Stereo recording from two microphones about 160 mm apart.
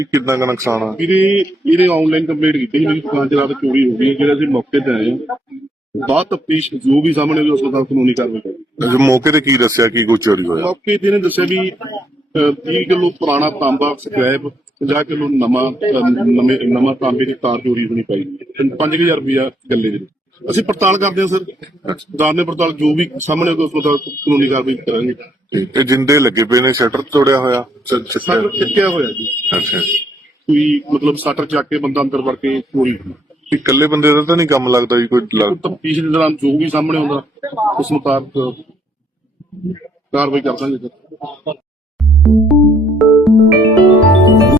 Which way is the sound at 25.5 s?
20° right (ahead or behind).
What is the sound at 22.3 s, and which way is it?
Speech, 15° right (ahead or behind).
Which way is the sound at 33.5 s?
15° right (ahead or behind).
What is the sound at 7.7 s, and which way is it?
A man's voice, 15° right (ahead or behind).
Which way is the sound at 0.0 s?
20° right (ahead or behind).